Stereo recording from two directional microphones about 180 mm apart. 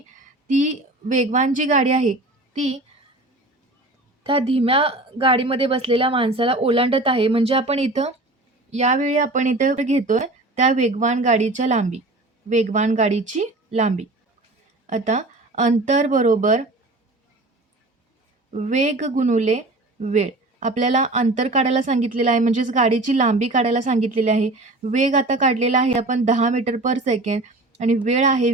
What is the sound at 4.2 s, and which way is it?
Speech, 30° right (ahead or behind).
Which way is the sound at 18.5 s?
40° right (ahead or behind).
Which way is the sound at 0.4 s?
45° right (ahead or behind).